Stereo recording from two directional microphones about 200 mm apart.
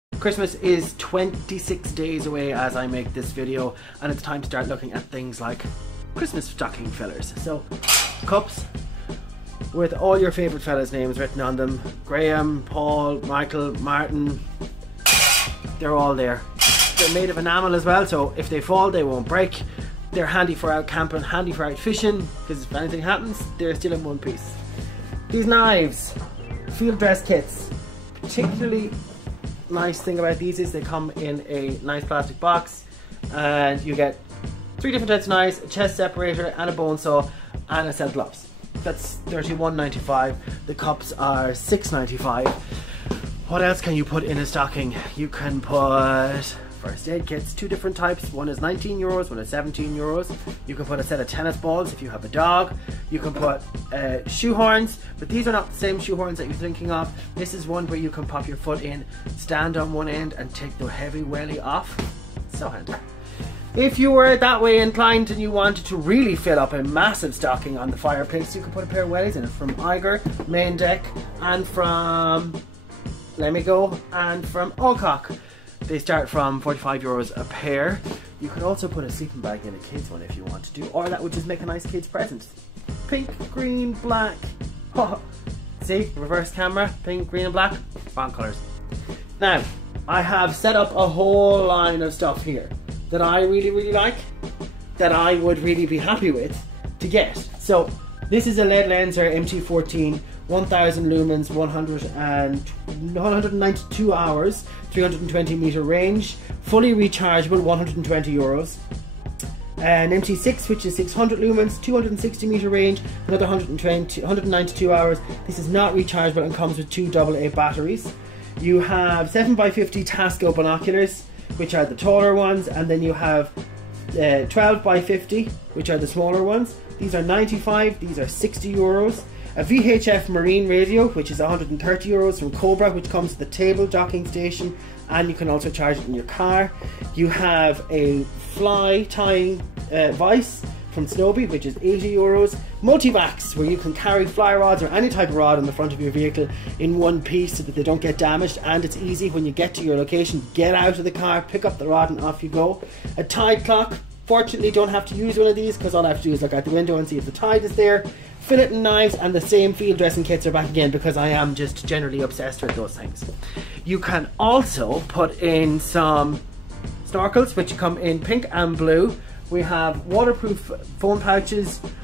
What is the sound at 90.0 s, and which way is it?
Speech, 15° right (ahead or behind).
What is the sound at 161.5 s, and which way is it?
Speech, centre (ahead or behind).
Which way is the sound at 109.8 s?
40° right (ahead or behind).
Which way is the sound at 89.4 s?
Centre (ahead or behind).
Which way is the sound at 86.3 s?
10° right (ahead or behind).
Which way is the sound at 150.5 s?
40° right (ahead or behind).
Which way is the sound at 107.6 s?
35° right (ahead or behind).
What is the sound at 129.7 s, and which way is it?
Speech, 45° right (ahead or behind).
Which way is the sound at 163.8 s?
Centre (ahead or behind).